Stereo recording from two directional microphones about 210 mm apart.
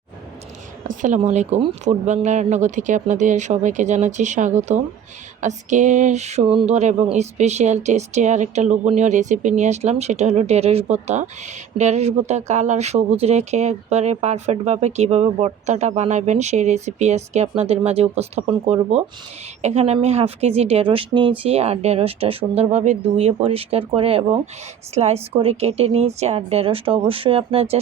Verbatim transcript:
আসসালামু আলাইকুম। ফুড বাংলা রান্নাঘর থেকে আপনাদের সবাইকে জানাচ্ছি স্বাগতম। আজকে সুন্দর এবং স্পেশাল টেস্টে আরেকটা লোভনীয় রেসিপি নিয়ে আসলাম, সেটা হলো ঢেঁড়স ভর্তা। ঢেঁড়স ভর্তা কালার সবুজ রেখে একবারে পারফেক্টভাবে কিভাবে ভর্তাটা বানাবেন সেই রেসিপি আজকে আপনাদের মাঝে উপস্থাপন করব। এখানে আমি হাফ কেজি ঢেঁড়স নিয়েছি, আর ঢেঁড়সটা সুন্দরভাবে ধুয়ে পরিষ্কার করে এবং স্লাইস করে কেটে নিয়েছি। আর ঢেঁড়সটা অবশ্যই আপনার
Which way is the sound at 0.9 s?
35° right (ahead or behind).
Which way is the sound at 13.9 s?
30° right (ahead or behind).